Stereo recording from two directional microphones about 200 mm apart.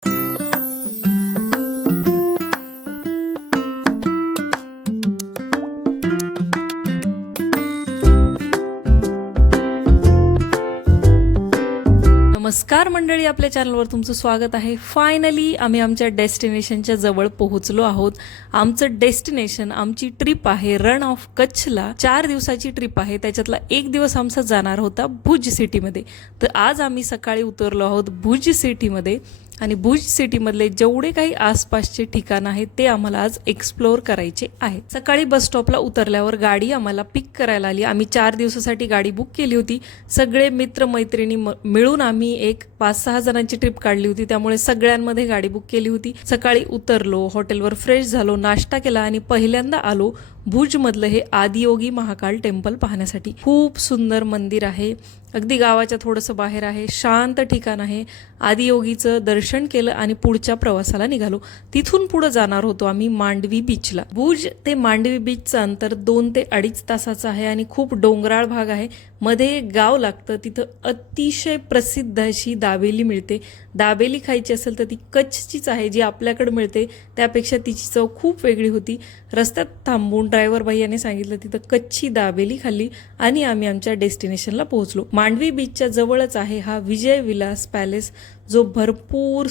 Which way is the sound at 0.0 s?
Centre (ahead or behind).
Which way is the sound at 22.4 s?
50° left (ahead or behind).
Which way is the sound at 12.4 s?
50° left (ahead or behind).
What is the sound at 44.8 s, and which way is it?
A woman's voice, 50° left (ahead or behind).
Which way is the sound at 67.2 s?
45° left (ahead or behind).